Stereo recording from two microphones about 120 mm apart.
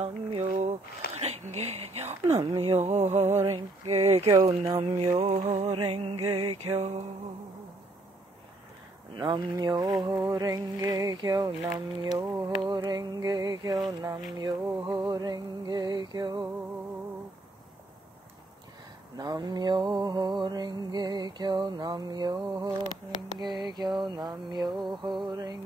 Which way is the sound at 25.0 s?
40° right (ahead or behind).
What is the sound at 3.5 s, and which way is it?
Speech, 60° right (ahead or behind).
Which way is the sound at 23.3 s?
35° right (ahead or behind).